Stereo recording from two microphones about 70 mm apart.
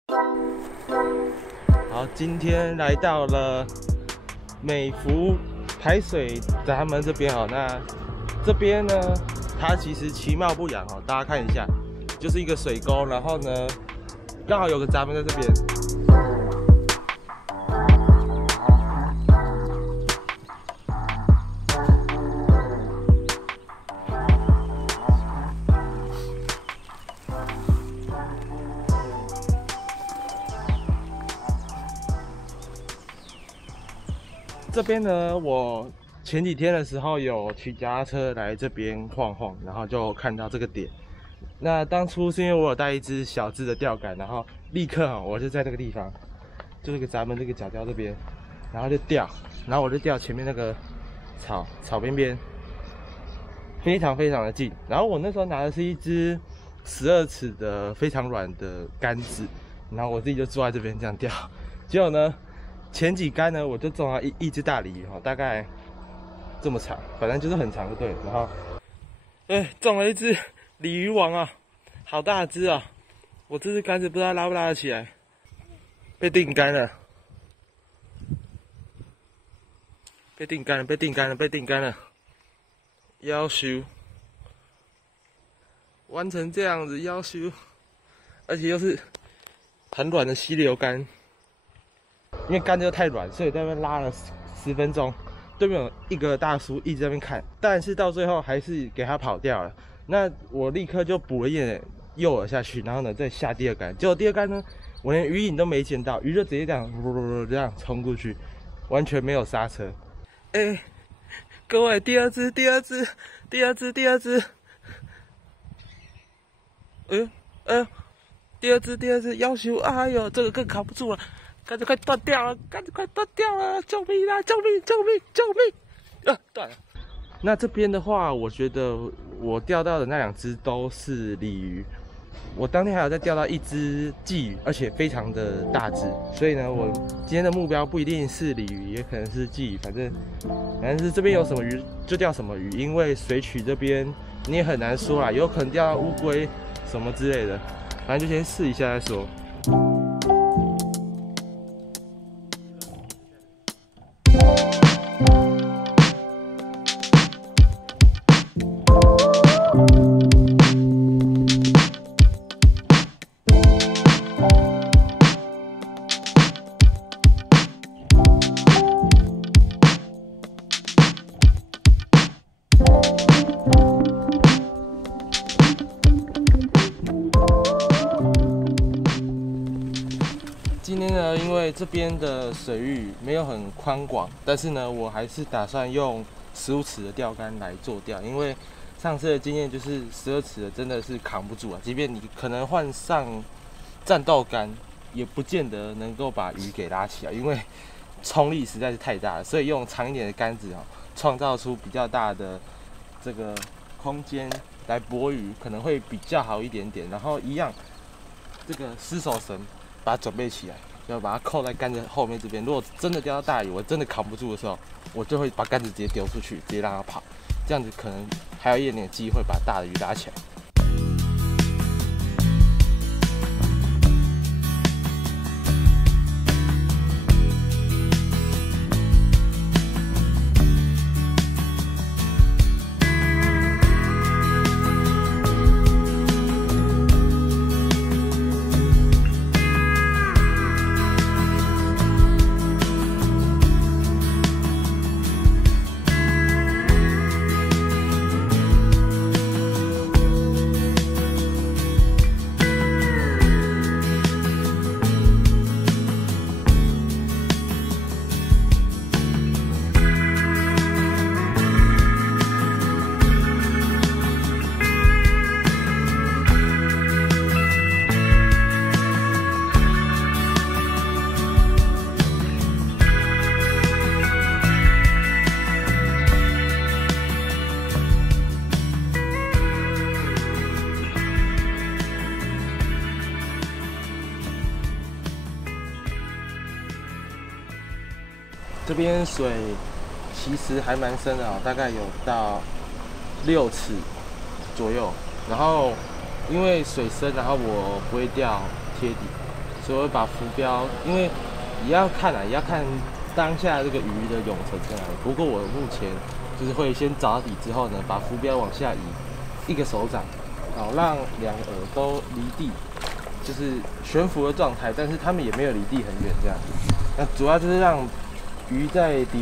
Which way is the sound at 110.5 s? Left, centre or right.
Right.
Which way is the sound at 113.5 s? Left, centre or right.
Right.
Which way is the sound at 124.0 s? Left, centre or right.
Right.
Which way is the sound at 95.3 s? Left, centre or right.
Centre.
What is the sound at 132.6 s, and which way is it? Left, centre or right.
Speech, centre.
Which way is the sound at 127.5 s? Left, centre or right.
Centre.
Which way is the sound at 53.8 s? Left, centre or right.
Centre.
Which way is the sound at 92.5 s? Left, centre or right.
Centre.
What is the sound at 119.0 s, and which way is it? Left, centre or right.
Speech, right.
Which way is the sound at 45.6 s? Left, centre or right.
Centre.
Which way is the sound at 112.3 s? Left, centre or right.
Right.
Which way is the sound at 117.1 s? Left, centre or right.
Right.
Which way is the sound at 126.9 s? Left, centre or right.
Centre.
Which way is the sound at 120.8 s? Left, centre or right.
Right.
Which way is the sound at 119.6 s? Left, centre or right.
Right.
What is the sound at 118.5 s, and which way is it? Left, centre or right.
Speech, right.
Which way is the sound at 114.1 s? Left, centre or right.
Right.